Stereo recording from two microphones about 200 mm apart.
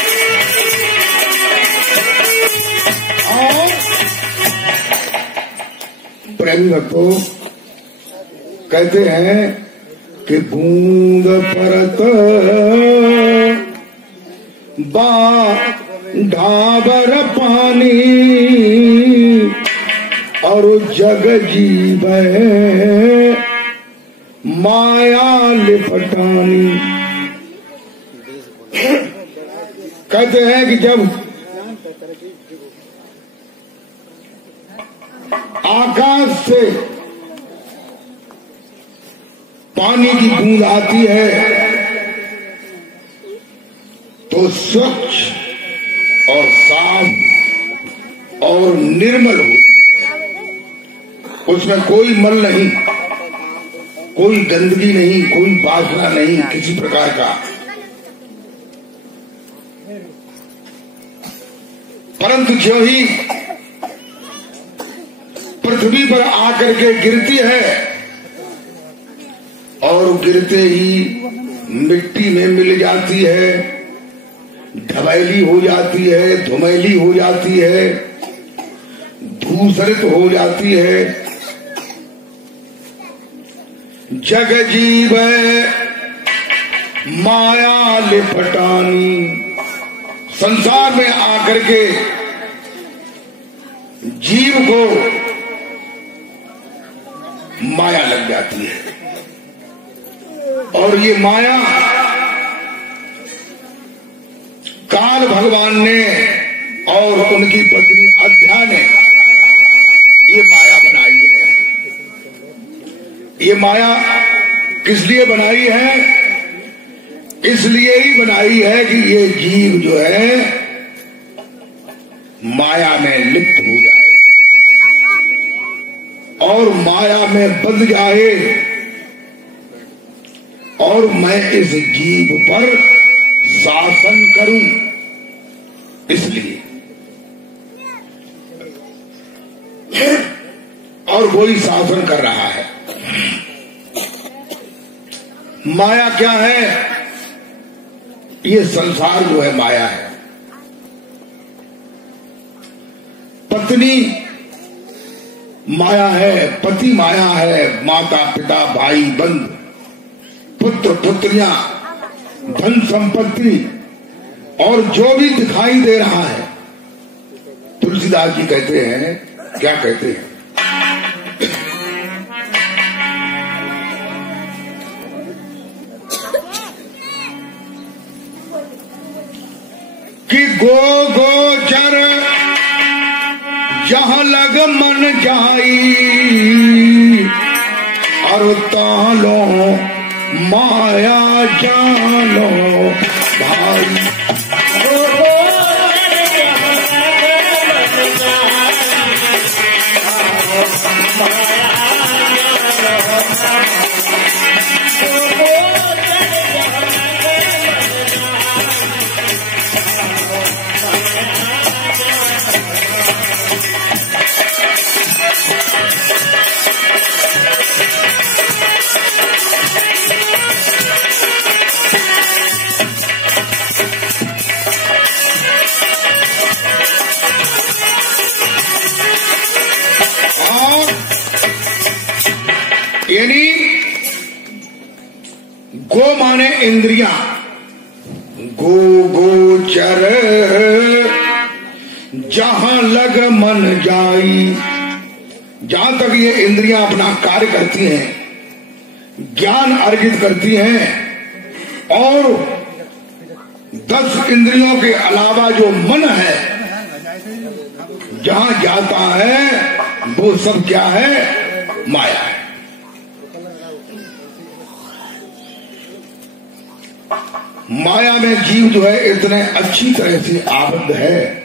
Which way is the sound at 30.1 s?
40° right (ahead or behind).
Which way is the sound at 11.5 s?
45° right (ahead or behind).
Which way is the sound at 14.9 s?
40° right (ahead or behind).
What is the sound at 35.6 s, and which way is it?
A man's voice, 40° right (ahead or behind).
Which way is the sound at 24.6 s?
40° right (ahead or behind).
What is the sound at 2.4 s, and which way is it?
Music, 40° right (ahead or behind).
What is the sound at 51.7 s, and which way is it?
Speech, 40° right (ahead or behind).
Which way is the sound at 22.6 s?
45° right (ahead or behind).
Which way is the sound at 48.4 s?
40° right (ahead or behind).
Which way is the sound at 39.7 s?
40° right (ahead or behind).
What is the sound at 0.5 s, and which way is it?
Music, 35° right (ahead or behind).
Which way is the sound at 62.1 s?
40° right (ahead or behind).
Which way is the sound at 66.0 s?
45° right (ahead or behind).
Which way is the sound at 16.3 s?
40° right (ahead or behind).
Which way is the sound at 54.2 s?
40° right (ahead or behind).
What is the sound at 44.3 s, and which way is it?
Speech, 40° right (ahead or behind).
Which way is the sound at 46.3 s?
45° right (ahead or behind).